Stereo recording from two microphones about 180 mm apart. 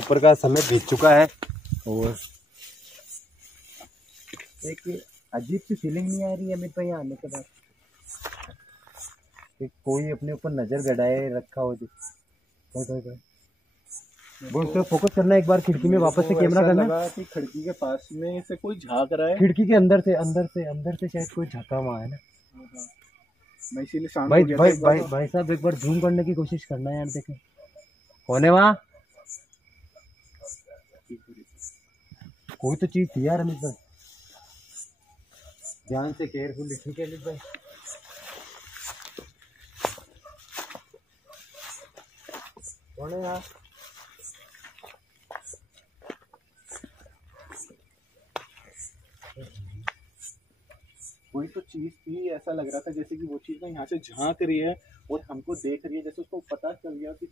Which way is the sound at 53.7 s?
40° left (ahead or behind).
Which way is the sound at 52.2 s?
30° right (ahead or behind).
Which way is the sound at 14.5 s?
Centre (ahead or behind).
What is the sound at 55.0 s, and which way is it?
Speech, 5° right (ahead or behind).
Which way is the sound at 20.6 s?
5° left (ahead or behind).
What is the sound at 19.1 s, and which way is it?
Speech, 25° left (ahead or behind).